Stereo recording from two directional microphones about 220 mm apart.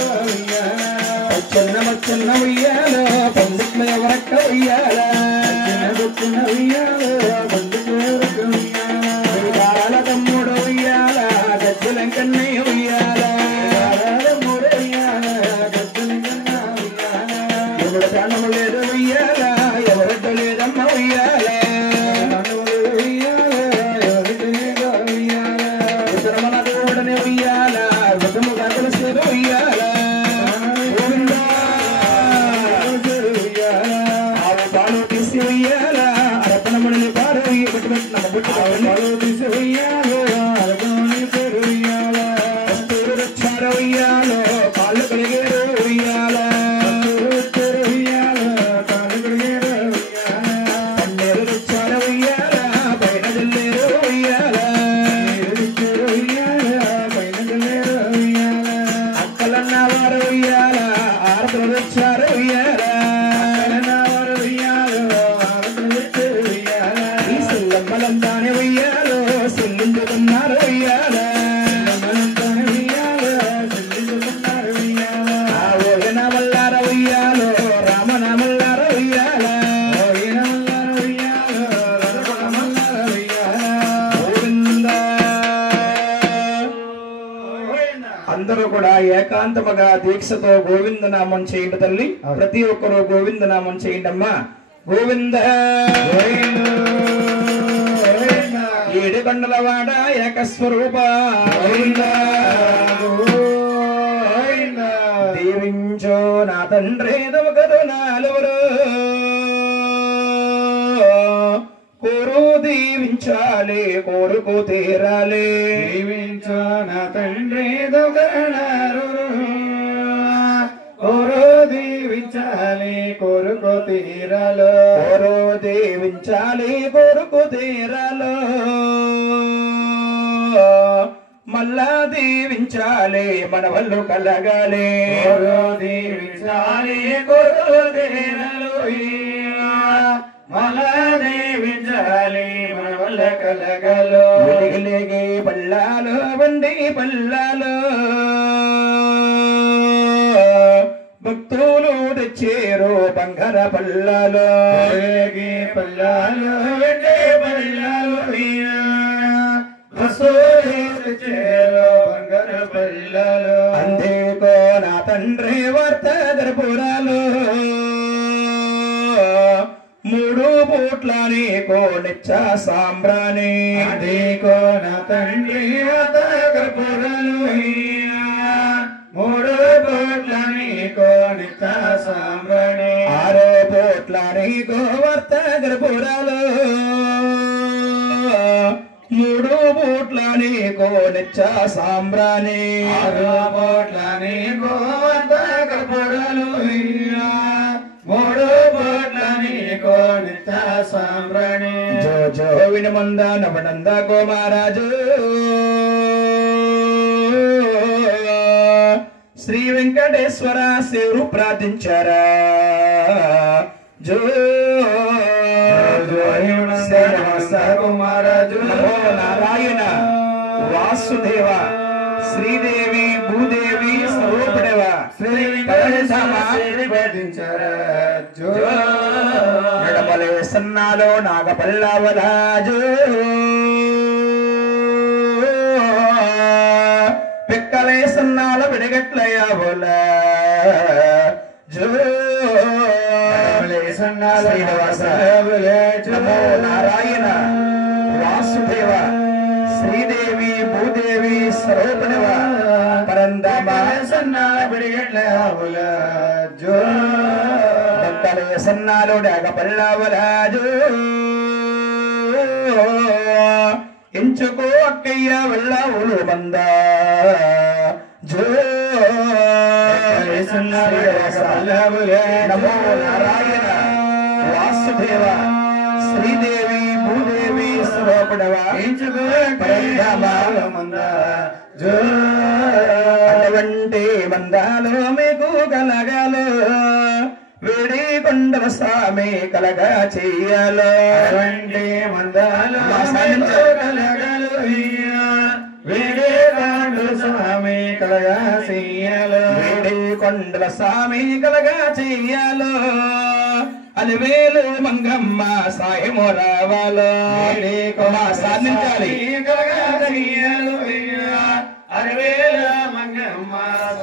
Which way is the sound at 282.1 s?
50° left (ahead or behind).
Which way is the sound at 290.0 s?
50° left (ahead or behind).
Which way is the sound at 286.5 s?
50° left (ahead or behind).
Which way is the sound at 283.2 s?
50° left (ahead or behind).